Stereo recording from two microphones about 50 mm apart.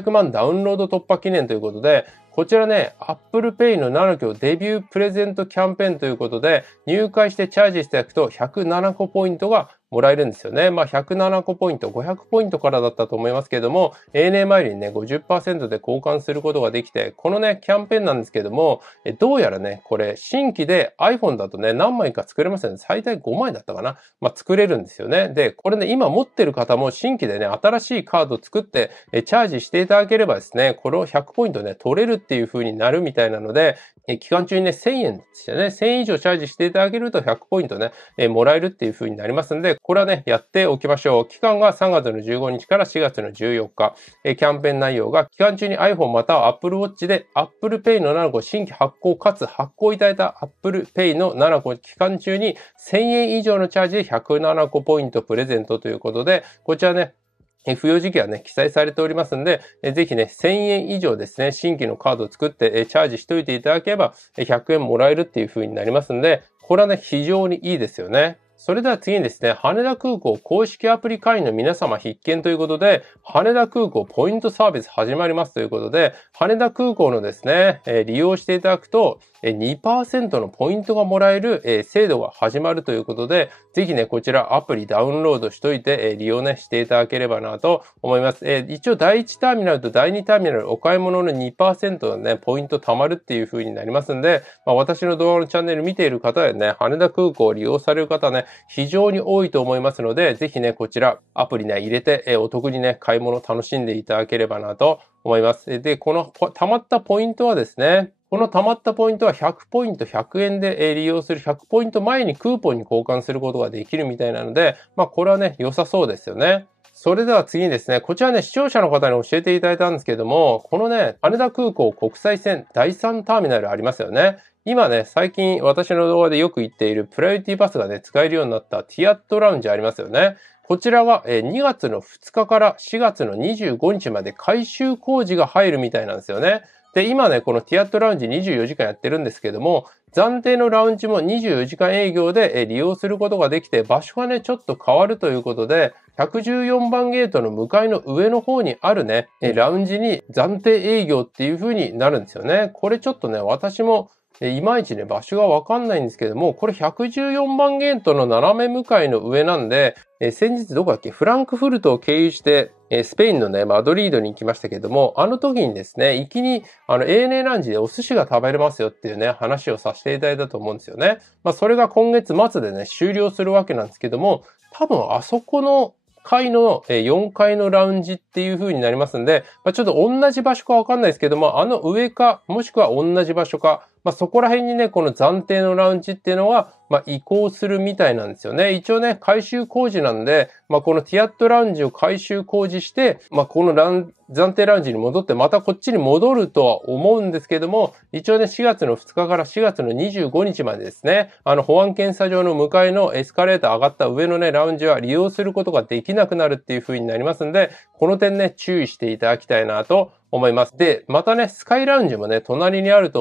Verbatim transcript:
ひゃくまんダウンロード突破記念ということで、こちらね、Apple Pay のななきょうデビュープレゼントキャンペーンということで、入会してチャージしていただくとひゃくななこポイントがもらえるんですよね。まあひゃくななこポイント、ごひゃくポイントからだったと思いますけれども、エーエヌエー マイルにね、ごじゅっパーセント で交換することができて、このね、キャンペーンなんですけれども、どうやらね、これ新規で iPhone だとね、何枚か作れますよね。最大ごまいだったかな。まあ作れるんですよね。で、これね、今持ってる方も新規でね、新しいカードを作って、チャージしていただければですね、これをひゃくポイントね、取れるっていう風になるみたいなので、期間中にね、せんえんでしたね。せんえん以上チャージしていただけるとひゃくポイントね、えもらえるっていう風になりますので、これはね、やっておきましょう。期間がさんがつのじゅうごにちからしがつのじゅうよっか。えキャンペーン内容が、期間中に iPhone または Apple Watch で Apple Pay のななこ新規発行かつ発行いただいた Apple Pay のななこ期間中にせんえん以上のチャージでひゃくななこポイントプレゼントということで、こちらね、付与時期はね、記載されておりますので、ぜひね、せんえん以上ですね、新規のカードを作ってチャージしといていただければ、ひゃくえんもらえるっていう風になりますので、これはね、非常にいいですよね。それでは次にですね、羽田空港公式アプリ会員の皆様必見ということで、羽田空港ポイントサービス始まりますということで、羽田空港のですね、利用していただくと、にパーセント のポイントがもらえる制度が始まるということで、ぜひね、こちらアプリダウンロードしといて利用ね、していただければなと思います。一応だいいちターミナルとだいにターミナルお買い物の にパーセント のね、ポイント貯まるっていう風になりますんで、まあ、私の動画のチャンネル見ている方やね、羽田空港を利用される方ね、非常に多いと思いますので、ぜひね、こちらアプリね、入れてお得にね、買い物楽しんでいただければなと思います。で、この貯まったポイントはですね、この貯まったポイントはひゃくポイントひゃくえんで利用するひゃくポイント前にクーポンに交換することができるみたいなので、まあこれはね、良さそうですよね。それでは次にですね、こちらね、視聴者の方に教えていただいたんですけれども、このね、羽田空港国際線だいさんターミナルありますよね。今ね、最近私の動画でよく言っているプライオリティバスがね、使えるようになったティアットラウンジありますよね。こちらがにがつのふつかからしがつのにじゅうごにちまで改修工事が入るみたいなんですよね。で、今ね、このティアットラウンジにじゅうよじかんやってるんですけども、暫定のラウンジもにじゅうよじかん営業で利用することができて、場所がね、ちょっと変わるということで、ひゃくじゅうよんばんゲートの向かいの上の方にあるね、ラウンジに暫定営業っていう風になるんですよね。これちょっとね、私もいまいちね、場所がわかんないんですけども、これひゃくじゅうよんばんゲートの斜め向かいの上なんで、え先日どこだっけ、フランクフルトを経由して、えスペインのね、マドリードに行きましたけども、あの時にですね、行きに、あの、エーエヌエー ランジでお寿司が食べれますよっていうね、話をさせていただいたと思うんですよね。まあ、それが今月末でね、終了するわけなんですけども、多分あそこの階のよんかいのラウンジっていう風になりますんで、まあ、ちょっと同じ場所かわかんないですけども、あの上か、もしくは同じ場所か、まあ、そこら辺にね、この暫定のラウンジっていうのは、まあ、移行するみたいなんですよね。一応ね、改修工事なんで、まあ、このティアットラウンジを改修工事して、まあ、このラウン、暫定ラウンジに戻って、またこっちに戻るとは思うんですけども、一応ね、しがつのふつかからしがつのにじゅうごにちまでですね、あの、保安検査場の向かいのエスカレーター上がった上のね、ラウンジは利用することができなくなるっていう風になりますんで、この点ね、注意していただきたいなと思います。で、またね、スカイラウンジもね、隣にあると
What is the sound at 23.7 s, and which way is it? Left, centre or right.
Speech, right.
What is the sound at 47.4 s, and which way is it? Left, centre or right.
Speech, right.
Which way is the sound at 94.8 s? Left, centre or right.
Right.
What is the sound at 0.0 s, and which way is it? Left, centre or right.
Speech, right.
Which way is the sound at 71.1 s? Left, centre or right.
Right.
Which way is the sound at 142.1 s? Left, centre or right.
Right.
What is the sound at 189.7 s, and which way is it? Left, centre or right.
Speech, right.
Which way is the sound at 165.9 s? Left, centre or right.
Right.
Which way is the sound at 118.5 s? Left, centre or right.
Right.